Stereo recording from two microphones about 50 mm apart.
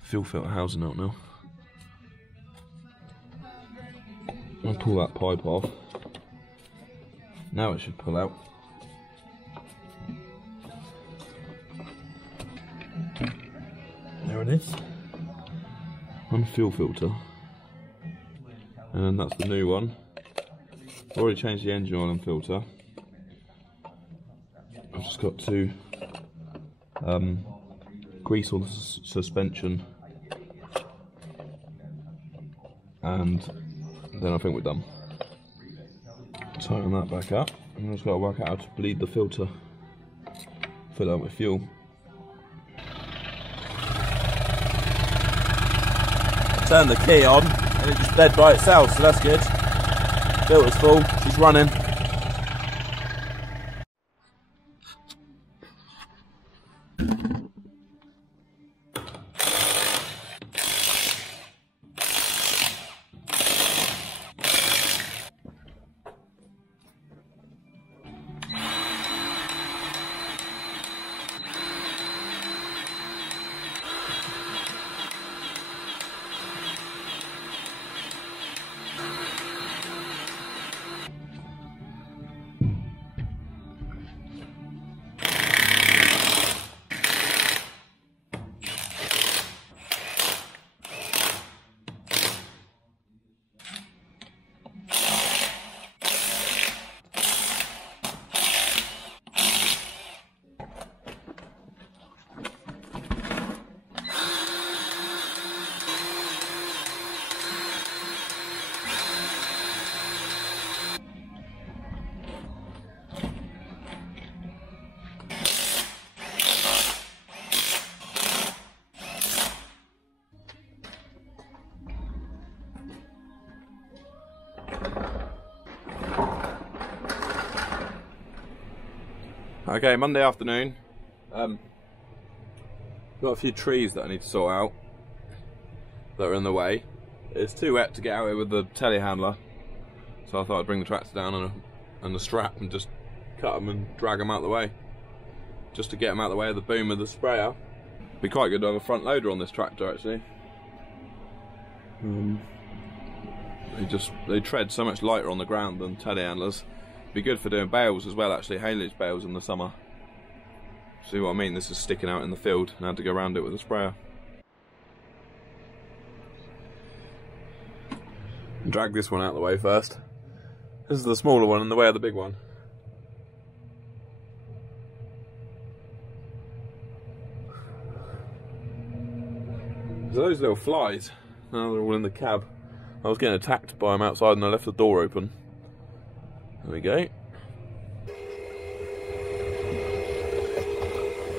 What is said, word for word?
filth out of housing out now. I'll pull that pipe off. Now it should pull out. There it is. Unfill filter. And that's the new one. Already changed the engine oil and filter. I've just got to um, grease all the suspension, and then I think we're done. Tighten that back up, and I've just got to work out how to bleed the filter, fill it up with fuel. Turn the key on, and it just bled by itself, so that's good. Filter's full, she's running. Okay, Monday afternoon. Um, got a few trees that I need to sort out that are in the way. It's too wet to get out here with the telehandler, so I thought I'd bring the tractor down and, a, and the strap and just cut them and drag them out of the way, just to get them out of the way of the boom of the sprayer. Be quite good to have a front loader on this tractor actually. Um, they just they tread so much lighter on the ground than telehandlers. Be good for doing bales as well, actually, haylage bales in the summer. See what I mean? This is sticking out in the field and I had to go around it with a sprayer. Drag this one out of the way first. This is the smaller one in the way of the big one. There's those little flies. Now they're all in the cab. I was getting attacked by them outside and I left the door open. There we go.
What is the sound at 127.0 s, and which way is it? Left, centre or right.
Sewing machine, right.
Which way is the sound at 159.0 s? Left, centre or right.
Left.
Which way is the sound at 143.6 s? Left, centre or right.
Right.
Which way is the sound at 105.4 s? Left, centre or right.
Right.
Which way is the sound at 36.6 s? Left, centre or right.
Centre.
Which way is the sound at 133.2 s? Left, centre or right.
Right.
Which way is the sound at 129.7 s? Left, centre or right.
Right.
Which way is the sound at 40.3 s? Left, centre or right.
Centre.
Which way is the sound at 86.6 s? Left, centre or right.
Centre.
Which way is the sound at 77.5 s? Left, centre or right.
Right.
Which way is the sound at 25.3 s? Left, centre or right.
Left.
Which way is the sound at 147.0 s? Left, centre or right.
Right.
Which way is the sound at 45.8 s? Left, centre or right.
Left.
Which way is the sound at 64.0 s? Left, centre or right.
Centre.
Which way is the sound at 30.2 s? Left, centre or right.
Centre.